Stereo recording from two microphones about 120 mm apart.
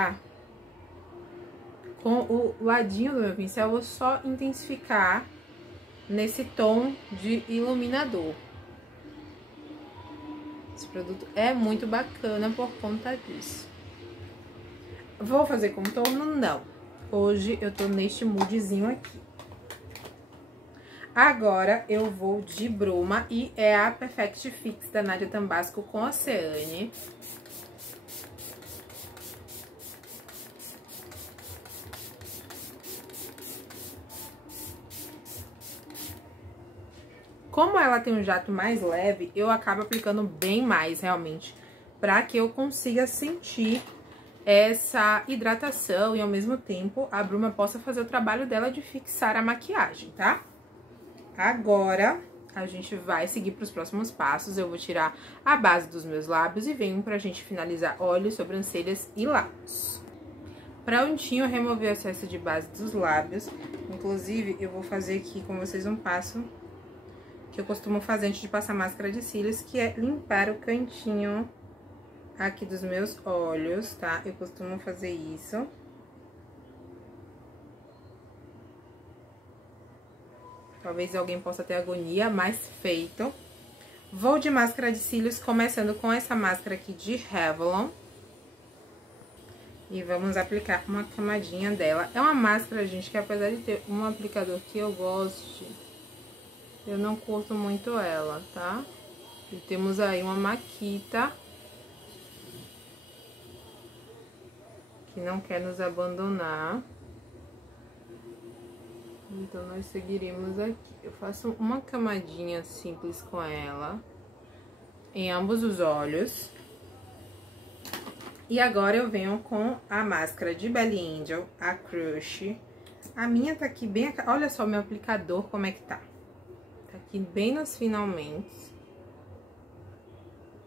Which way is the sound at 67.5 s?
10° right (ahead or behind).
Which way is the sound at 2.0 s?
15° right (ahead or behind).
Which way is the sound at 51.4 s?
15° right (ahead or behind).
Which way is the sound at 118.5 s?
10° right (ahead or behind).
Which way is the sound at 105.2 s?
15° right (ahead or behind).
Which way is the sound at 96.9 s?
5° right (ahead or behind).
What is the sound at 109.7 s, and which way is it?
A woman's voice, 15° right (ahead or behind).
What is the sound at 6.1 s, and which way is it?
Speech, 10° right (ahead or behind).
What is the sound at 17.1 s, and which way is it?
Speech, 20° right (ahead or behind).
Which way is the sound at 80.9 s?
15° right (ahead or behind).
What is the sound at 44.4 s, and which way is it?
A woman's voice, 10° right (ahead or behind).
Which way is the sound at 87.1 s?
10° right (ahead or behind).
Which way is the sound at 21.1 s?
15° right (ahead or behind).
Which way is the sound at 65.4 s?
5° right (ahead or behind).